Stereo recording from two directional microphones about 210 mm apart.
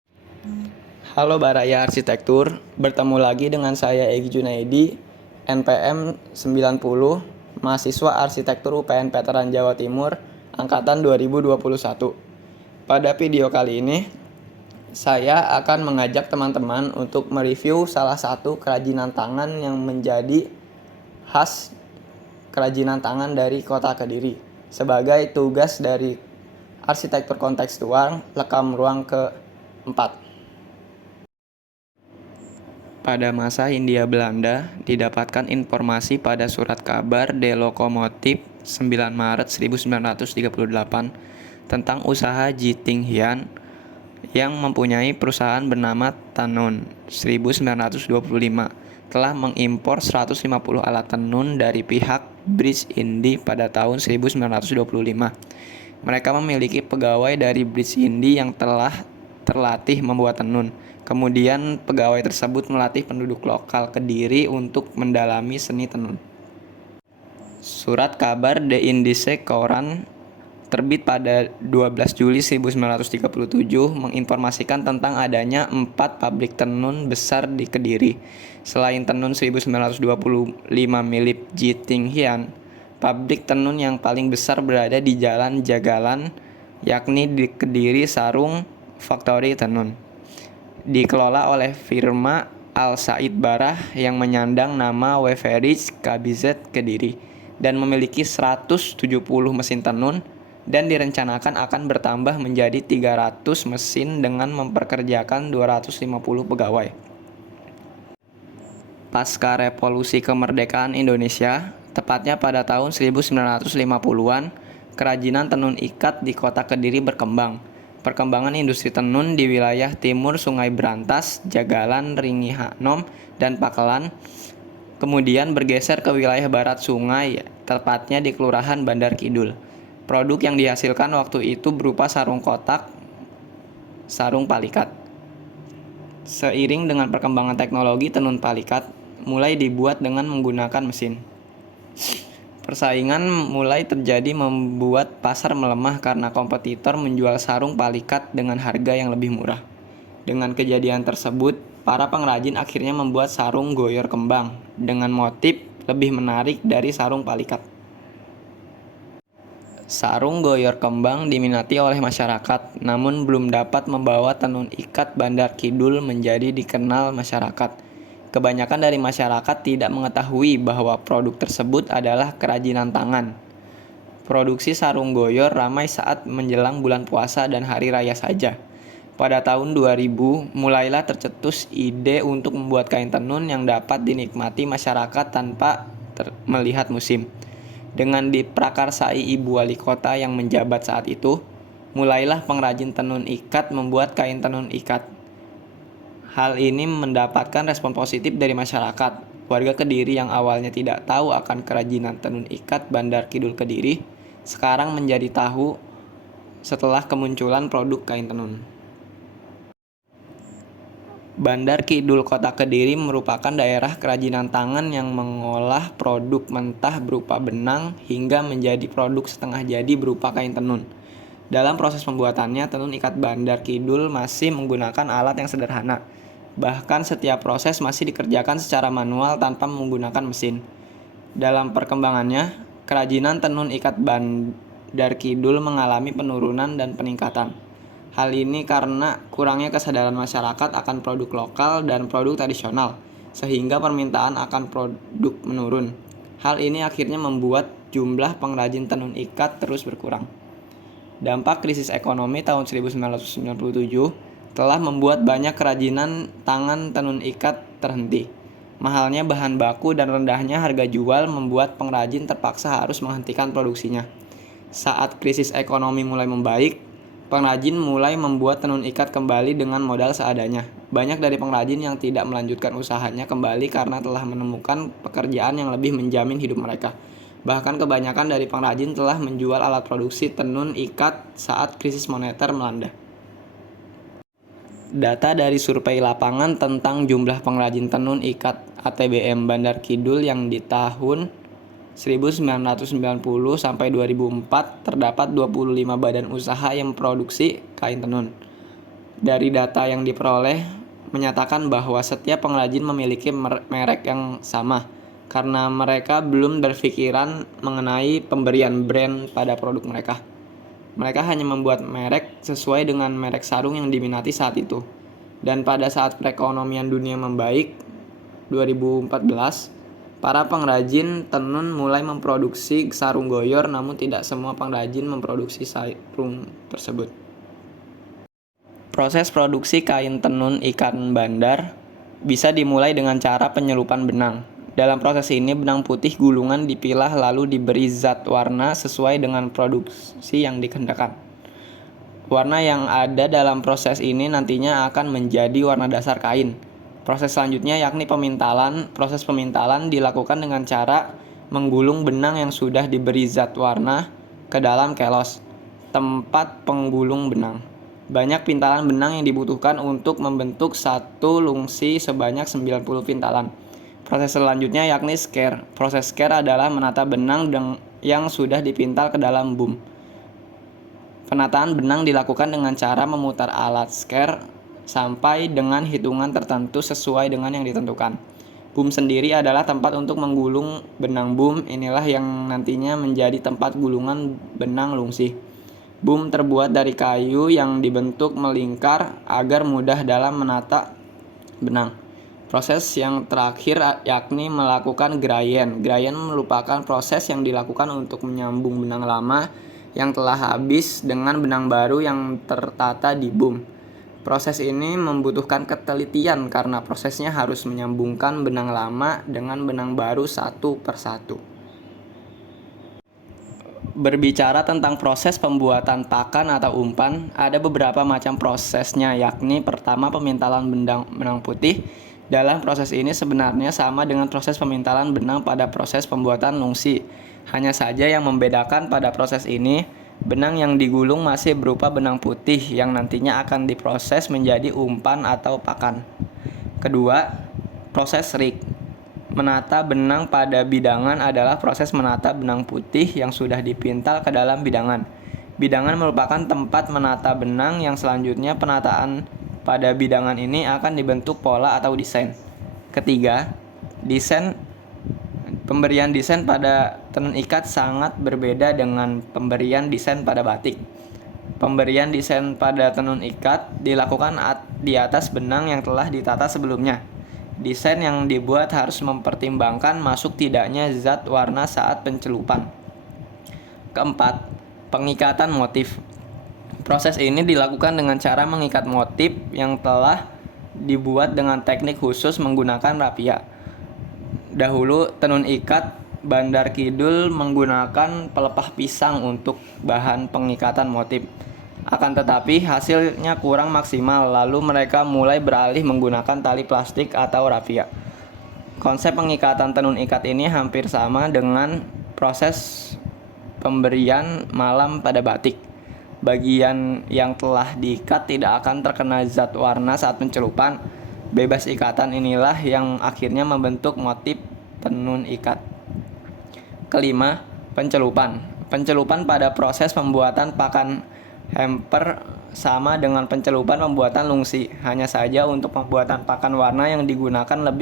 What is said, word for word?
Halo Baraya Arsitektur, bertemu lagi dengan saya Egy Junaidi, N P M sembilan puluh, mahasiswa Arsitektur U P N Veteran Jawa Timur, Angkatan dua ribu dua puluh satu. Pada video kali ini, saya akan mengajak teman-teman untuk mereview salah satu kerajinan tangan yang menjadi khas kerajinan tangan dari Kota Kediri sebagai tugas dari arsitektur kontekstual Lekam Ruang keempat. Pada masa Hindia Belanda, didapatkan informasi pada surat kabar De Lokomotief sembilan Maret seribu sembilan ratus tiga puluh delapan tentang usaha Ji Ting Hian yang mempunyai perusahaan bernama Tanun seribu sembilan ratus dua puluh lima telah mengimpor seratus lima puluh alat tenun dari pihak British India pada tahun seribu sembilan ratus dua puluh lima. Mereka memiliki pegawai dari British India yang telah terlatih membuat tenun. Kemudian pegawai tersebut melatih penduduk lokal Kediri untuk mendalami seni tenun. Surat kabar De Indische Courant terbit pada dua belas Juli seribu sembilan ratus tiga puluh tujuh menginformasikan tentang adanya empat pabrik tenun besar di Kediri. Selain tenun seribu sembilan ratus dua puluh lima milik Ji Ting Hian, pabrik tenun yang paling besar berada di Jalan Jagalan, yakni di Kediri Sarung Factory Tenun. Dikelola oleh firma Al Said Barah yang menyandang nama Weverich K B Z Kediri dan memiliki seratus tujuh puluh mesin tenun dan direncanakan akan bertambah menjadi tiga ratus mesin dengan memperkerjakan dua ratus lima puluh pegawai. Pasca Revolusi Kemerdekaan Indonesia, tepatnya pada tahun seribu sembilan ratus lima puluhan, kerajinan tenun ikat di Kota Kediri berkembang. Perkembangan industri tenun di wilayah timur Sungai Berantas, Jagalan, Ringihanom, dan Pakelan kemudian bergeser ke wilayah barat sungai, tepatnya di Kelurahan Bandar Kidul. Produk yang dihasilkan waktu itu berupa sarung kotak, sarung palikat. Seiring dengan perkembangan teknologi, tenun palikat mulai dibuat dengan menggunakan mesin. Persaingan mulai terjadi membuat pasar melemah karena kompetitor menjual sarung palikat dengan harga yang lebih murah. Dengan kejadian tersebut, para pengrajin akhirnya membuat sarung goyor kembang dengan motif lebih menarik dari sarung palikat. Sarung goyor kembang diminati oleh masyarakat, namun belum dapat membawa tenun ikat Bandar Kidul menjadi dikenal masyarakat. Kebanyakan dari masyarakat tidak mengetahui bahwa produk tersebut adalah kerajinan tangan. Produksi sarung goyor ramai saat menjelang bulan puasa dan hari raya saja. Pada tahun dua ribu, mulailah tercetus ide untuk membuat kain tenun yang dapat dinikmati masyarakat tanpa ter- melihat musim. Dengan diprakarsai Ibu Wali Kota yang menjabat saat itu, mulailah pengrajin tenun ikat membuat kain tenun ikat. Hal ini mendapatkan respon positif dari masyarakat. Warga Kediri yang awalnya tidak tahu akan kerajinan tenun ikat Bandar Kidul Kediri, sekarang menjadi tahu setelah kemunculan produk kain tenun. Bandar Kidul Kota Kediri merupakan daerah kerajinan tangan yang mengolah produk mentah berupa benang hingga menjadi produk setengah jadi berupa kain tenun. Dalam proses pembuatannya, tenun ikat Bandar Kidul masih menggunakan alat yang sederhana. Bahkan setiap proses masih dikerjakan secara manual tanpa menggunakan mesin. Dalam perkembangannya, kerajinan tenun ikat Bandar Kidul mengalami penurunan dan peningkatan. Hal ini karena kurangnya kesadaran masyarakat akan produk lokal dan produk tradisional, sehingga permintaan akan produk menurun. Hal ini akhirnya membuat jumlah pengrajin tenun ikat terus berkurang. Dampak krisis ekonomi tahun seribu sembilan ratus sembilan puluh tujuh telah membuat banyak kerajinan tangan tenun ikat terhenti. Mahalnya bahan baku dan rendahnya harga jual membuat pengrajin terpaksa harus menghentikan produksinya. Saat krisis ekonomi mulai membaik, pengrajin mulai membuat tenun ikat kembali dengan modal seadanya. Banyak dari pengrajin yang tidak melanjutkan usahanya kembali karena telah menemukan pekerjaan yang lebih menjamin hidup mereka. Bahkan kebanyakan dari pengrajin telah menjual alat produksi tenun ikat saat krisis moneter melanda. Data dari survei lapangan tentang jumlah pengrajin tenun ikat A T B M Bandar Kidul yang di tahun seribu sembilan ratus sembilan puluh sampai dua ribu empat terdapat dua puluh lima badan usaha yang memproduksi kain tenun. Dari data yang diperoleh menyatakan bahwa setiap pengrajin memiliki merek yang sama karena mereka belum berpikiran mengenai pemberian brand pada produk mereka. Mereka hanya membuat merek sesuai dengan merek sarung yang diminati saat itu. Dan pada saat perekonomian dunia membaik, dua ribu empat belas, para pengrajin tenun mulai memproduksi sarung goyor, namun tidak semua pengrajin memproduksi sarung tersebut. Proses produksi kain tenun ikan bandar bisa dimulai dengan cara penyelupan benang. Dalam proses ini, benang putih gulungan dipilah lalu diberi zat warna sesuai dengan produksi yang dikehendakkan. Warna yang ada dalam proses ini nantinya akan menjadi warna dasar kain. Proses selanjutnya yakni pemintalan. Proses pemintalan dilakukan dengan cara menggulung benang yang sudah diberi zat warna ke dalam kelos, tempat penggulung benang. Banyak pintalan benang yang dibutuhkan untuk membentuk satu lungsi sebanyak sembilan puluh pintalan. Proses selanjutnya yakni scare. Proses scare adalah menata benang yang sudah dipintal ke dalam boom. Penataan benang dilakukan dengan cara memutar alat scare sampai dengan hitungan tertentu sesuai dengan yang ditentukan. Boom sendiri adalah tempat untuk menggulung benang boom. Inilah yang nantinya menjadi tempat gulungan benang lungsi. Boom terbuat dari kayu yang dibentuk melingkar agar mudah dalam menata benang. Proses yang terakhir yakni melakukan grayen. Grayen merupakan proses yang dilakukan untuk menyambung benang lama yang telah habis dengan benang baru yang tertata di boom. Proses ini membutuhkan ketelitian karena prosesnya harus menyambungkan benang lama dengan benang baru satu persatu. Berbicara tentang proses pembuatan pakan atau umpan, ada beberapa macam prosesnya, yakni pertama pemintalan benang, benang putih. Dalam proses ini sebenarnya sama dengan proses pemintalan benang pada proses pembuatan lungsi. Hanya saja yang membedakan pada proses ini, benang yang digulung masih berupa benang putih yang nantinya akan diproses menjadi umpan atau pakan. Kedua, proses rig. Menata benang pada bidangan adalah proses menata benang putih yang sudah dipintal ke dalam bidangan. Bidangan merupakan tempat menata benang yang selanjutnya penataan pada bidangan ini akan dibentuk pola atau desain. Ketiga, desain. Pemberian desain pada tenun ikat sangat berbeda dengan pemberian desain pada batik. Pemberian desain pada tenun ikat dilakukan di atas benang yang telah ditata sebelumnya. Desain yang dibuat harus mempertimbangkan masuk tidaknya zat warna saat pencelupan. Keempat, pengikatan motif. Proses ini dilakukan dengan cara mengikat motif yang telah dibuat dengan teknik khusus menggunakan rapia. Dahulu tenun ikat Bandar Kidul menggunakan pelepah pisang untuk bahan pengikatan motif. Akan tetapi hasilnya kurang maksimal, lalu mereka mulai beralih menggunakan tali plastik atau rapia. Konsep pengikatan tenun ikat ini hampir sama dengan proses pemberian malam pada batik. Bagian yang telah diikat tidak akan terkena zat warna saat pencelupan. Bebas ikatan inilah yang akhirnya membentuk motif tenun ikat. Kelima, pencelupan. Pencelupan pada proses pembuatan pakan hamper sama dengan pencelupan pembuatan lungsi. Hanya saja untuk pembuatan pakan warna yang digunakan lebih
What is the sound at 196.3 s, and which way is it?
Speech, 35° right (ahead or behind).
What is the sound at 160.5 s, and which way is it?
Speech, 35° right (ahead or behind).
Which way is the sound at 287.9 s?
25° right (ahead or behind).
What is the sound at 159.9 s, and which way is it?
Speech, 35° right (ahead or behind).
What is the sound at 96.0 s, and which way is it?
A man's voice, 40° right (ahead or behind).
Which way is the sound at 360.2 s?
25° right (ahead or behind).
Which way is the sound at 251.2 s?
30° right (ahead or behind).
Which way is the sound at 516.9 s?
45° right (ahead or behind).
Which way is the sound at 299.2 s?
25° right (ahead or behind).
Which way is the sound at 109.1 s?
40° right (ahead or behind).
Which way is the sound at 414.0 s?
40° right (ahead or behind).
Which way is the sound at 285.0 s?
35° right (ahead or behind).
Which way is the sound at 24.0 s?
20° right (ahead or behind).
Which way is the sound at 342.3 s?
30° right (ahead or behind).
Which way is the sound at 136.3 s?
40° right (ahead or behind).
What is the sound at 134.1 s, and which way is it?
Speech, 40° right (ahead or behind).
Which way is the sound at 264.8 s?
30° right (ahead or behind).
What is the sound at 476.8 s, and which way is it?
Speech, 50° right (ahead or behind).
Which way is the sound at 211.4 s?
40° right (ahead or behind).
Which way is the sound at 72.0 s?
40° right (ahead or behind).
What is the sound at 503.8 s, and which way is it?
Speech, 50° right (ahead or behind).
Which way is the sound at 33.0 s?
40° right (ahead or behind).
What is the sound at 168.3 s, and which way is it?
Speech, 35° right (ahead or behind).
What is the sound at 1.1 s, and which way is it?
A man's voice, 30° right (ahead or behind).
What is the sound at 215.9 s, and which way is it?
Speech, 30° right (ahead or behind).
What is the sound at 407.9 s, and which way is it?
Speech, 15° right (ahead or behind).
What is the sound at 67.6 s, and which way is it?
A man's voice, 35° right (ahead or behind).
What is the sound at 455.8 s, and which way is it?
Speech, 55° right (ahead or behind).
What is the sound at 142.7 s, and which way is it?
Speech, 35° right (ahead or behind).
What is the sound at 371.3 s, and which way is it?
Speech, 30° right (ahead or behind).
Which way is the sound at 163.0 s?
25° right (ahead or behind).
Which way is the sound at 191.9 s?
35° right (ahead or behind).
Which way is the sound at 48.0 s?
40° right (ahead or behind).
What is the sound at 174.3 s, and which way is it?
Speech, 35° right (ahead or behind).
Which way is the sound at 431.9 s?
50° right (ahead or behind).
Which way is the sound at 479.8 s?
50° right (ahead or behind).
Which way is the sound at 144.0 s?
35° right (ahead or behind).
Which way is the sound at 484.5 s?
50° right (ahead or behind).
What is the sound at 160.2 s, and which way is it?
Speech, 20° right (ahead or behind).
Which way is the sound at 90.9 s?
40° right (ahead or behind).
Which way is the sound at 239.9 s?
25° right (ahead or behind).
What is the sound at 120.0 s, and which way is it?
Speech, 40° right (ahead or behind).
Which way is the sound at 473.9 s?
50° right (ahead or behind).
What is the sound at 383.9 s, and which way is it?
Speech, 25° right (ahead or behind).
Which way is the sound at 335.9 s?
30° right (ahead or behind).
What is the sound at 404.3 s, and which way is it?
Speech, 20° right (ahead or behind).